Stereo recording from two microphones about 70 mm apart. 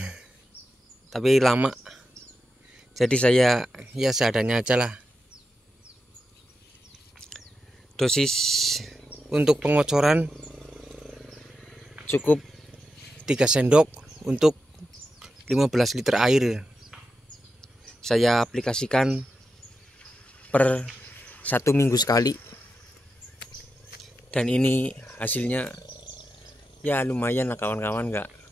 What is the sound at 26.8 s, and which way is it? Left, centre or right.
Speech, left.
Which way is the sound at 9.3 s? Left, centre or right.
Centre.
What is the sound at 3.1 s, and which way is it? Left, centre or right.
Speech, centre.